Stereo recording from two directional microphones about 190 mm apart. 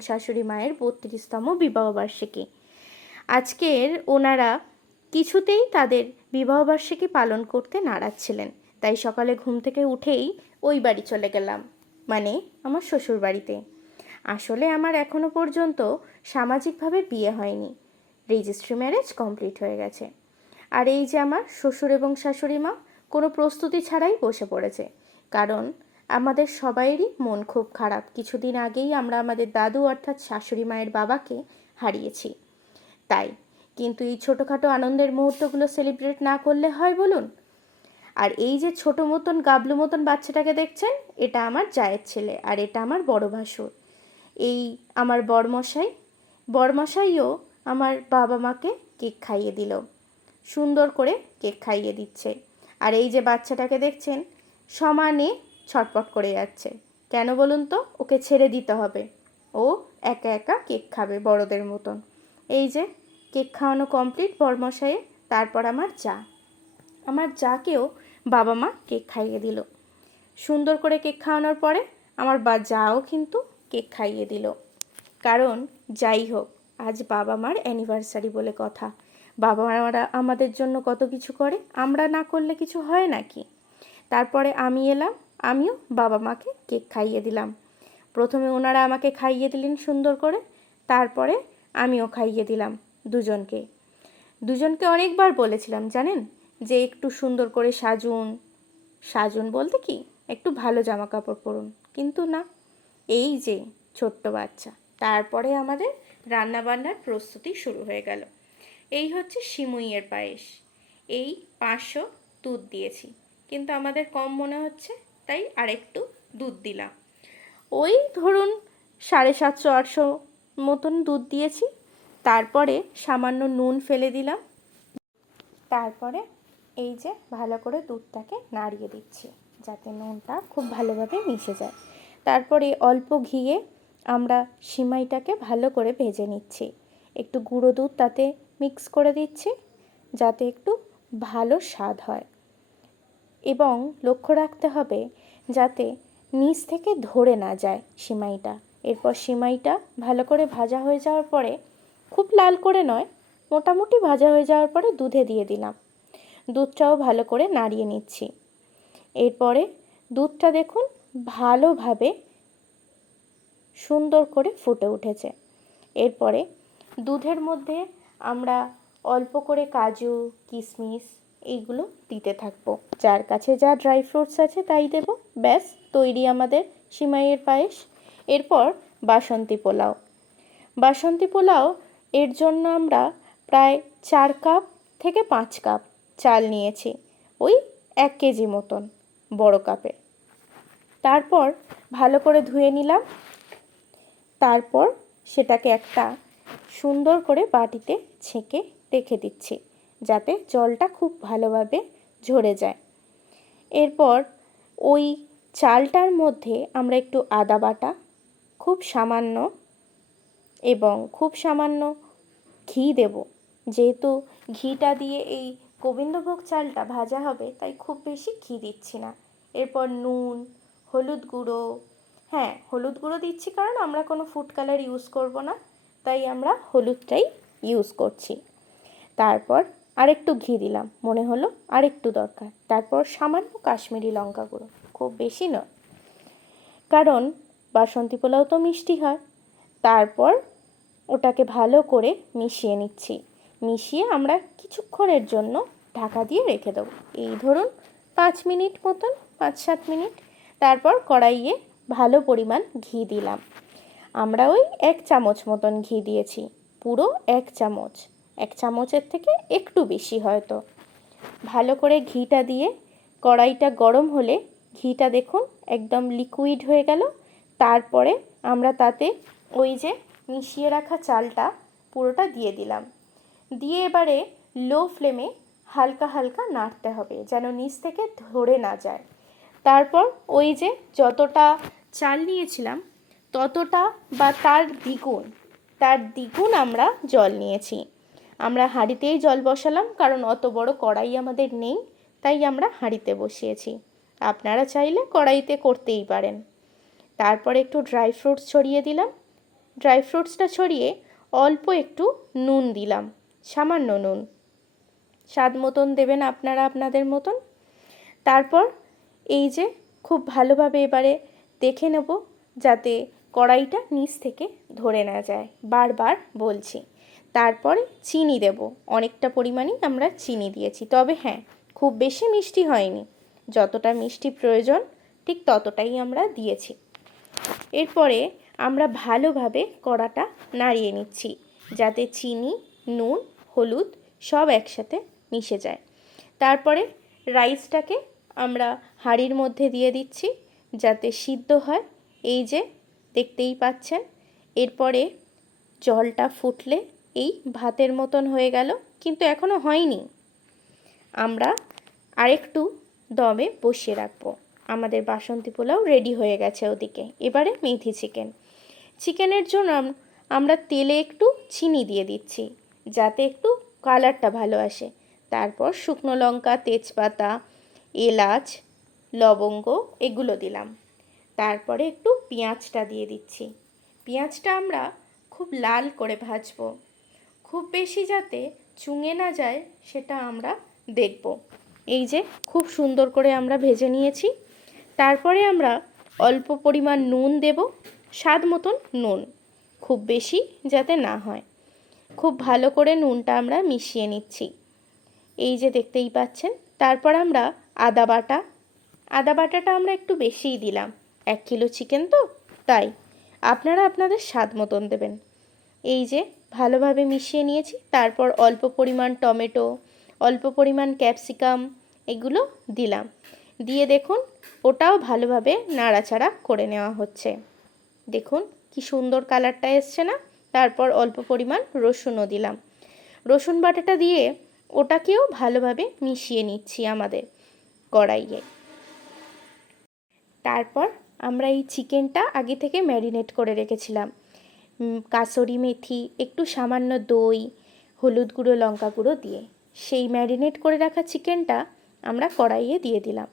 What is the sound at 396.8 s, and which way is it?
Speech, centre (ahead or behind).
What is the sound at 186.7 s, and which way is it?
A woman's voice, centre (ahead or behind).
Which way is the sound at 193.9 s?
15° right (ahead or behind).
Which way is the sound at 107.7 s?
50° left (ahead or behind).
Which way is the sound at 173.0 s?
10° right (ahead or behind).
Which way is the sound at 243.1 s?
5° right (ahead or behind).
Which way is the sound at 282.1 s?
30° left (ahead or behind).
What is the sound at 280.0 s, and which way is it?
Speech, centre (ahead or behind).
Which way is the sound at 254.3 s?
10° right (ahead or behind).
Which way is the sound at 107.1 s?
60° left (ahead or behind).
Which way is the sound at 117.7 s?
25° left (ahead or behind).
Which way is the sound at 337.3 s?
35° left (ahead or behind).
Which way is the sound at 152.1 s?
5° right (ahead or behind).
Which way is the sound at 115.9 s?
35° left (ahead or behind).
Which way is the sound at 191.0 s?
5° right (ahead or behind).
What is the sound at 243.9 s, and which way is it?
A woman's voice, 10° right (ahead or behind).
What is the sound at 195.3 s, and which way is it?
A woman's voice, 15° right (ahead or behind).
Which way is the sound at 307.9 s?
5° left (ahead or behind).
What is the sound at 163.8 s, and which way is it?
Speech, 5° right (ahead or behind).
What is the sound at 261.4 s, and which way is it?
Speech, centre (ahead or behind).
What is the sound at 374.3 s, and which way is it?
A woman's voice, 20° left (ahead or behind).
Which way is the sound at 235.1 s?
5° right (ahead or behind).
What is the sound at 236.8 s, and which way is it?
A woman's voice, 10° right (ahead or behind).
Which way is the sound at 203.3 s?
5° right (ahead or behind).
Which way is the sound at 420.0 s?
Centre (ahead or behind).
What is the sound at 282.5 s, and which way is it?
Speech, 15° left (ahead or behind).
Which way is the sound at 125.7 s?
10° left (ahead or behind).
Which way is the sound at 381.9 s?
Centre (ahead or behind).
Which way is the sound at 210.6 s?
5° right (ahead or behind).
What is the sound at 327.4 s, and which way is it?
A woman's voice, 5° left (ahead or behind).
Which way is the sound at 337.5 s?
10° left (ahead or behind).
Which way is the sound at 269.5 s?
5° left (ahead or behind).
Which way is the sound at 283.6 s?
20° right (ahead or behind).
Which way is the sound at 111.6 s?
60° left (ahead or behind).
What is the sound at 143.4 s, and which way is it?
A woman's voice, 10° right (ahead or behind).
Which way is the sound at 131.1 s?
10° right (ahead or behind).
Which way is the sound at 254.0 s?
10° right (ahead or behind).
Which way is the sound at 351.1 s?
Centre (ahead or behind).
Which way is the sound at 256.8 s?
10° right (ahead or behind).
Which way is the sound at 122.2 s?
5° right (ahead or behind).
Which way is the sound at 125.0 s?
Centre (ahead or behind).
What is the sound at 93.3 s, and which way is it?
A woman's voice, 10° left (ahead or behind).